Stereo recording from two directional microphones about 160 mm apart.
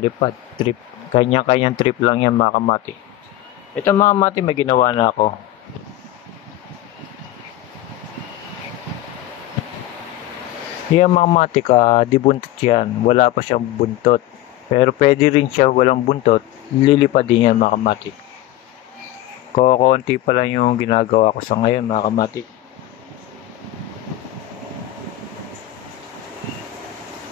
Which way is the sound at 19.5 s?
45° left (ahead or behind).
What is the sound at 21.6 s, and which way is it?
Speech, 35° left (ahead or behind).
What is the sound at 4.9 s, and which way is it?
Speech, 40° left (ahead or behind).